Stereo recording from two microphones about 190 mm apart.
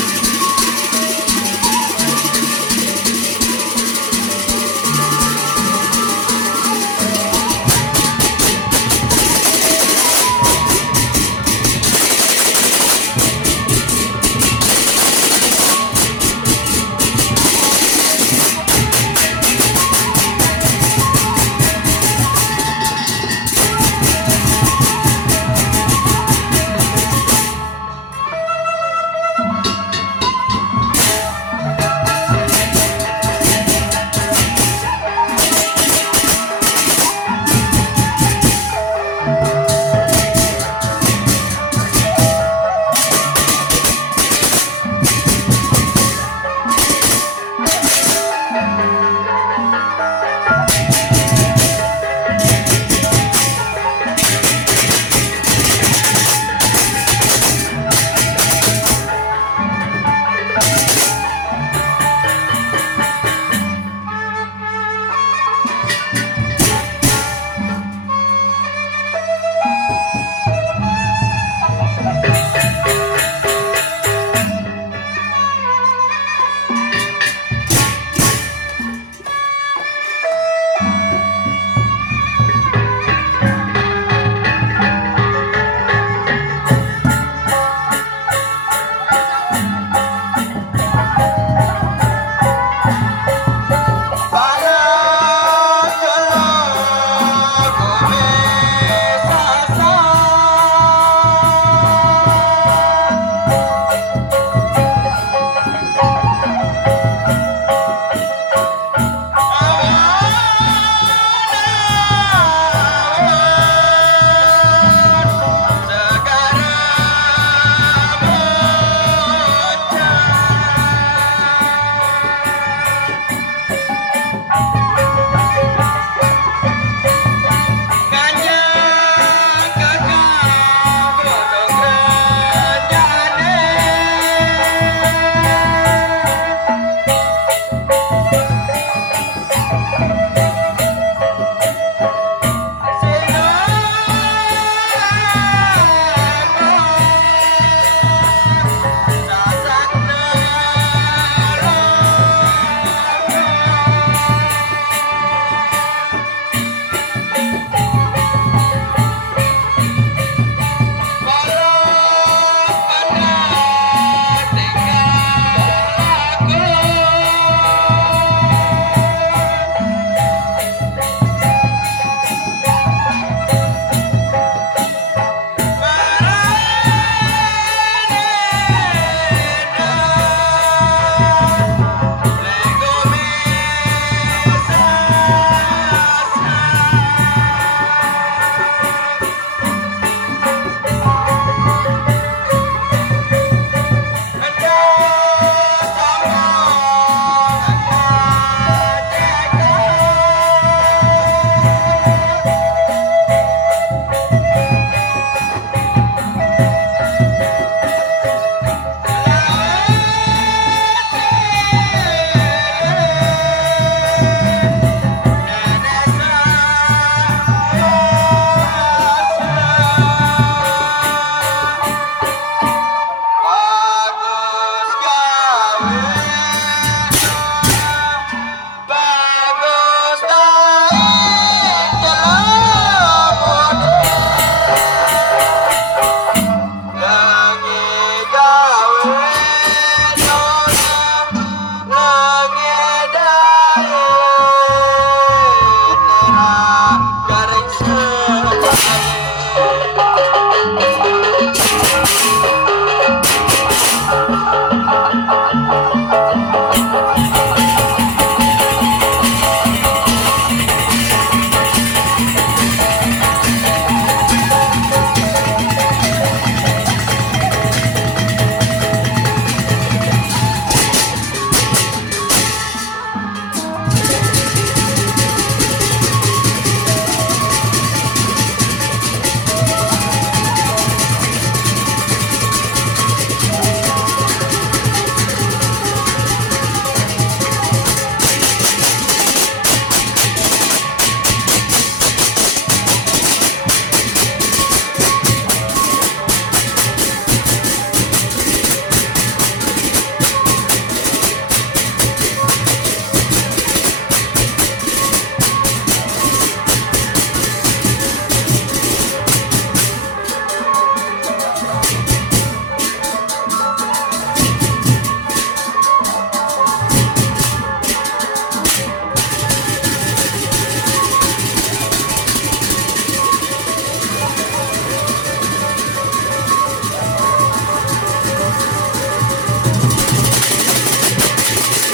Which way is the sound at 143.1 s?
75° right (ahead or behind).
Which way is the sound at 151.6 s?
75° right (ahead or behind).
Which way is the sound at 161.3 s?
55° right (ahead or behind).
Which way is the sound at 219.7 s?
30° right (ahead or behind).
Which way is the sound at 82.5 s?
75° right (ahead or behind).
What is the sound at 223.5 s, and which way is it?
Music, 25° right (ahead or behind).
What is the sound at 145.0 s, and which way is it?
Music, 75° right (ahead or behind).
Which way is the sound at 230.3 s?
25° right (ahead or behind).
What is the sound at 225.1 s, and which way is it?
Music, 25° right (ahead or behind).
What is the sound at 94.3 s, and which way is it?
Music, 15° right (ahead or behind).